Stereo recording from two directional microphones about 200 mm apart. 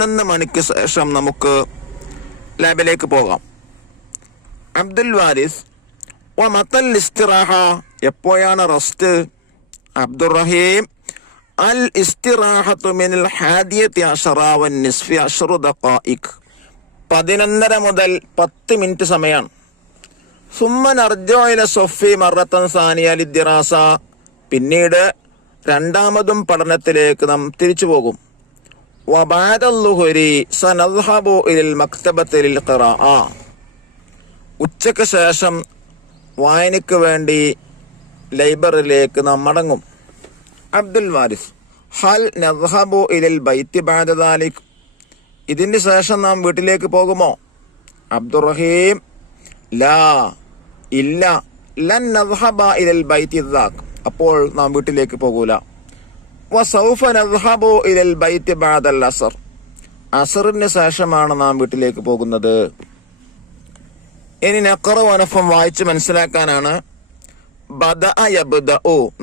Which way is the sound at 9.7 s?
60° left (ahead or behind).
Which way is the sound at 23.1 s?
45° left (ahead or behind).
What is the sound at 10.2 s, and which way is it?
A man's voice, 50° left (ahead or behind).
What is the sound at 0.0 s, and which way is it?
Speech, 55° left (ahead or behind).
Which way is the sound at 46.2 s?
45° left (ahead or behind).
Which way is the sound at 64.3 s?
50° left (ahead or behind).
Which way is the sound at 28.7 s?
55° left (ahead or behind).